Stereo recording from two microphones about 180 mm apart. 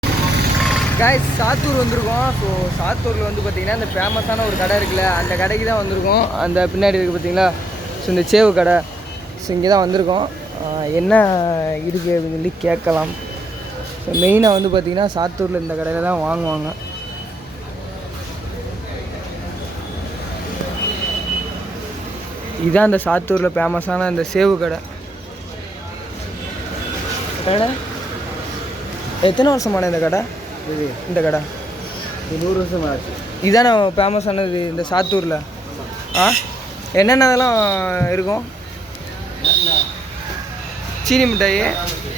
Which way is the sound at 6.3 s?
5° right (ahead or behind).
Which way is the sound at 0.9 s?
15° left (ahead or behind).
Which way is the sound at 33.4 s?
20° left (ahead or behind).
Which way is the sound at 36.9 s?
20° left (ahead or behind).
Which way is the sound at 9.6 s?
20° right (ahead or behind).